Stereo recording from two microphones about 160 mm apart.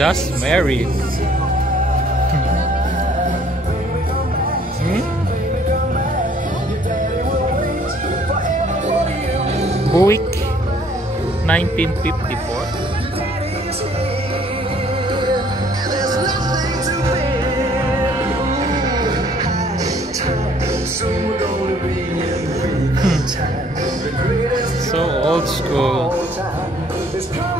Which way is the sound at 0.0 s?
5° left (ahead or behind).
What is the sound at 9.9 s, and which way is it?
Speech, 20° left (ahead or behind).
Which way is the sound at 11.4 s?
10° left (ahead or behind).